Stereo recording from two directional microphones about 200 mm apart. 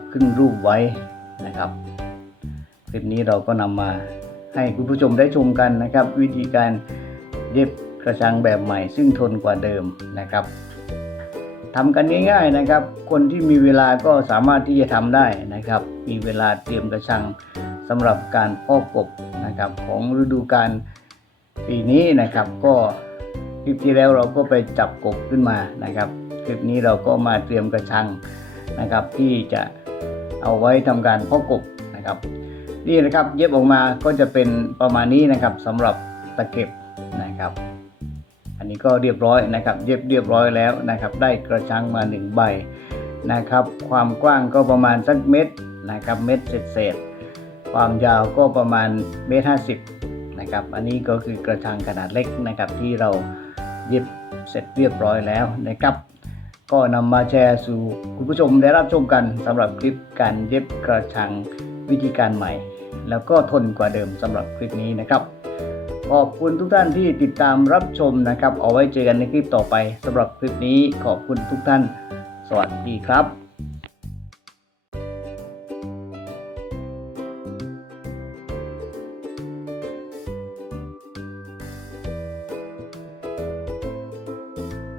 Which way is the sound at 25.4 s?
10° left (ahead or behind).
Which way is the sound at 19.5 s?
10° left (ahead or behind).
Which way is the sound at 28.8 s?
15° left (ahead or behind).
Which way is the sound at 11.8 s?
15° left (ahead or behind).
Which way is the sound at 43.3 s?
10° left (ahead or behind).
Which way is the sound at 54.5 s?
10° left (ahead or behind).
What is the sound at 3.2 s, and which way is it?
Speech, 5° left (ahead or behind).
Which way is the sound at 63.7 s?
10° left (ahead or behind).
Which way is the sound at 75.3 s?
5° left (ahead or behind).